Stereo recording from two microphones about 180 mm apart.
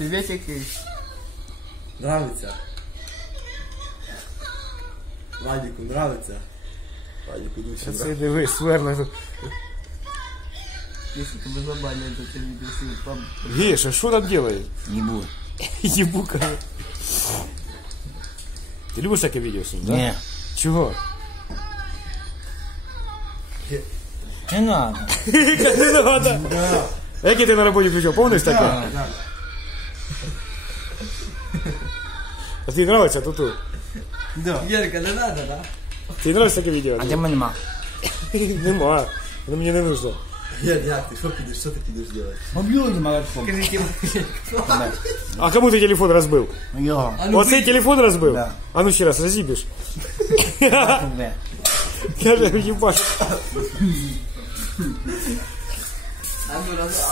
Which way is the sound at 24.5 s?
35° left (ahead or behind).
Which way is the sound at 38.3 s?
25° left (ahead or behind).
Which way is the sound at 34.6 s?
60° right (ahead or behind).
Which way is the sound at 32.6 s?
25° left (ahead or behind).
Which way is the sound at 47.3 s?
25° left (ahead or behind).